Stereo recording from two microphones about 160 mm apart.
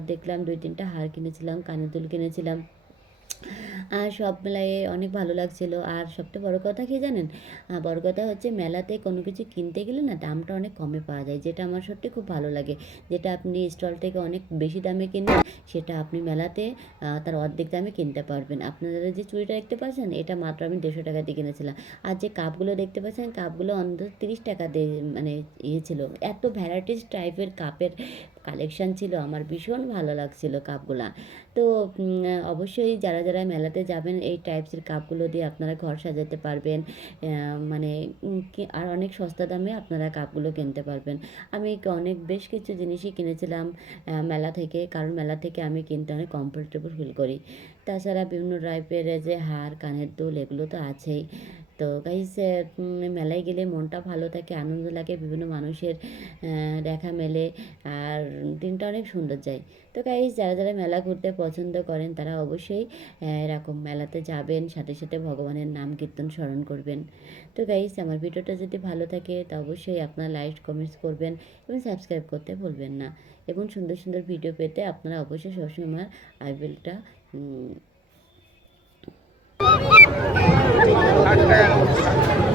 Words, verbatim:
দেখলাম, দুই তিনটা হার কিনেছিলাম, কানের দুল কিনেছিলাম, আর সব মেলায় অনেক ভালো লাগছিলো। আর সবচেয়ে বড় কথা কি জানেন, বড় কথা হচ্ছে মেলাতে কোনো কিছু কিনতে গেলে না দামটা অনেক কমে পাওয়া যায়, যেটা আমার সত্যি খুব ভালো লাগে। যেটা আপনি স্টল থেকে অনেক বেশি দামে কিনবেন, সেটা আপনি মেলাতে তার অর্ধেক দামে কিনতে পারবেন। আপনারা যে চুড়িটা দেখতে পাচ্ছেন, এটা মাত্র আমি দেড়শো টাকা দিয়ে কিনেছিলাম। আর যে কাপগুলো দেখতে পাচ্ছেন, কাপগুলো অন্তত তিরিশ টাকা দিয়ে মানে ইয়ে ছিল। এত ভ্যারাইটিস টাইপের কাপের কালেকশান ছিল, আমার ভীষণ ভালো লাগছিল কাপগুলা। তো অবশ্যই যারা যারা মেলাতে যাবেন, এই টাইপসের কাপগুলো দিয়ে আপনারা ঘর সাজাতে পারবেন, মানে আর অনেক সস্তা দামে আপনারা কাপগুলো কিনতে পারবেন। আমি অনেক বেশ কিছু জিনিসই কিনেছিলাম মেলা থেকে, কারণ মেলা থেকে আমি কিনতে অনেক কমফোর্টেবল ফিল করি। তাছাড়া বিভিন্ন টাইপের যে হার, কানের দুল, এগুলো তো আছেই। তো গাইস, মেলায় গেলে মনটা ভালো থাকে, আনন্দ লাগে, বিভিন্ন মানুষের দেখা মেলে, আর দিনটা অনেক সুন্দর যায়। তো গাইস, যারা যারা মেলা ঘুরতে পছন্দ করেন তারা অবশ্যই এরকম মেলাতে যাবেন, সাথে সাথে ভগবানের নাম কীর্তন স্মরণ করবেন। তো গাইস, আমার ভিডিওটা যদি ভালো থাকে তা অবশ্যই আপনারা লাইক কমেন্টস করবেন এবং সাবস্ক্রাইব করতে ভুলবেন না। এবং সুন্দর সুন্দর ভিডিও পেতে আপনারা অবশ্যই সবসময় আমার আই বেলটা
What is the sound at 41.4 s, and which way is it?
Speech, 45° right (ahead or behind).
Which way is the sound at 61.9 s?
45° right (ahead or behind).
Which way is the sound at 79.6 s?
Centre (ahead or behind).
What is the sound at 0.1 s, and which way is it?
A woman's voice, 45° right (ahead or behind).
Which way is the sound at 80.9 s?
Centre (ahead or behind).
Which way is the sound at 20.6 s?
45° right (ahead or behind).